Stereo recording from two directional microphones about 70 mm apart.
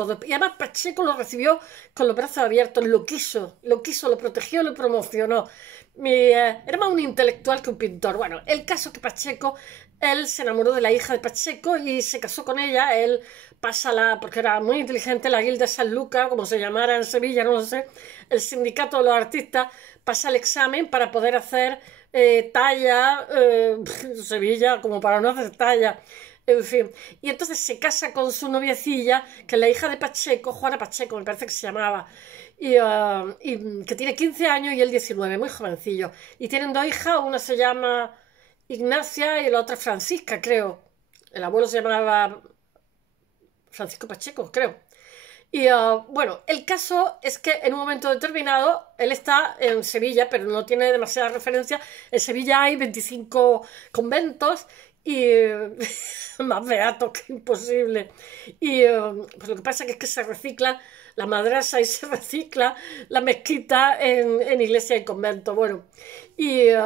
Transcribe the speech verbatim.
Y además Pacheco lo recibió con los brazos abiertos, lo quiso, lo quiso, lo protegió, lo promocionó. Eh, era más un intelectual que un pintor. Bueno, el caso es que Pacheco, él se enamoró de la hija de Pacheco y se casó con ella. Él pasa la, porque era muy inteligente, la Guilda de San Lucas, como se llamara en Sevilla, no lo sé, el sindicato de los artistas, pasa el examen para poder hacer eh, talla, eh, Sevilla, como para no hacer talla. En fin, y entonces se casa con su noviecilla, que es la hija de Pacheco, Juana Pacheco, me parece que se llamaba, y, uh, y que tiene quince años y él diecinueve, muy jovencillo. Y tienen dos hijas, una se llama Ignacia y la otra Francisca, creo. El abuelo se llamaba Francisco Pacheco, creo. Y uh, bueno, el caso es que en un momento determinado él está en Sevilla, pero no tiene demasiada referencia. En Sevilla hay veinticinco conventos y más beatos que imposible. Y uh, pues lo que pasa es que se recicla la madrasa y se recicla la mezquita en, en iglesia y convento. Bueno, y... Uh,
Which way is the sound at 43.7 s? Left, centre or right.
Left.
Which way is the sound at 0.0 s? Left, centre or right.
Left.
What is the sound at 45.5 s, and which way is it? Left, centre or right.
A woman's voice, left.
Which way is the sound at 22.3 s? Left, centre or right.
Left.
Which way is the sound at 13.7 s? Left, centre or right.
Centre.